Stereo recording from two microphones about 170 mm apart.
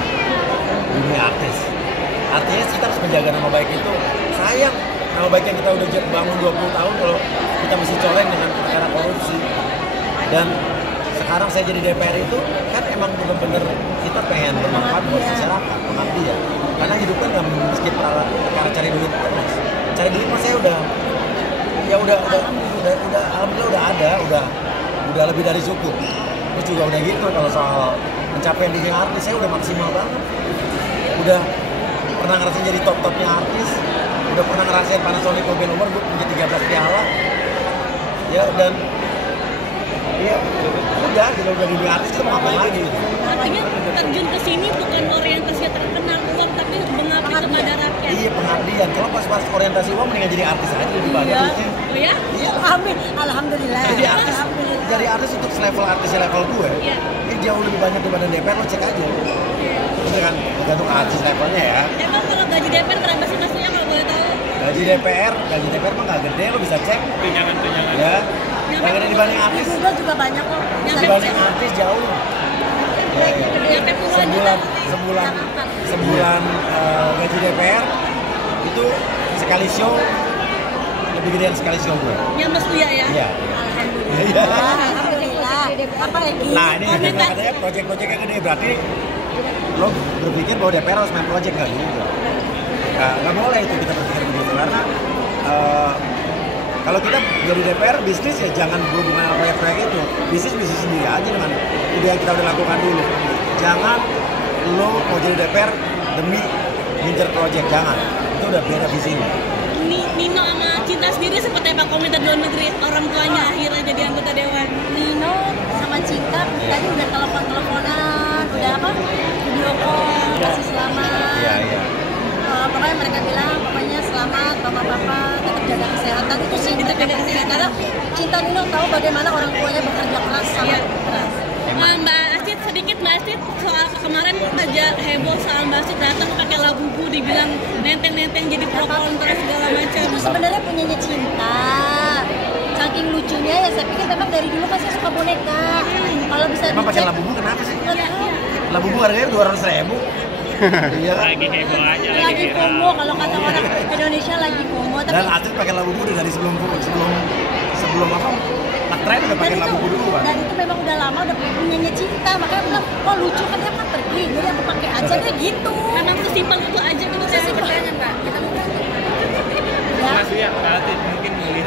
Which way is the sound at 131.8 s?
80° right.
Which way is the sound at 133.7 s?
90° right.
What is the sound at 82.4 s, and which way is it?
Speech, 75° right (ahead or behind).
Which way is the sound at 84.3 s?
25° right (ahead or behind).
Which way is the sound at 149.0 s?
20° right (ahead or behind).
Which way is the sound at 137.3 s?
90° right.